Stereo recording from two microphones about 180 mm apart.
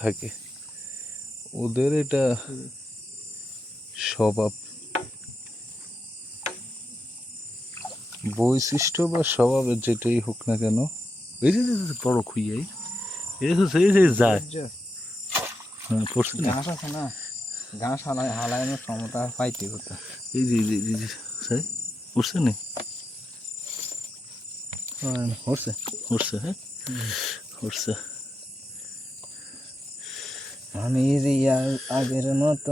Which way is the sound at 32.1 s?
15° right (ahead or behind).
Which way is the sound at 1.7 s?
5° right (ahead or behind).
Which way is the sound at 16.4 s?
25° left (ahead or behind).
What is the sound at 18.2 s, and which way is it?
Speech, 5° left (ahead or behind).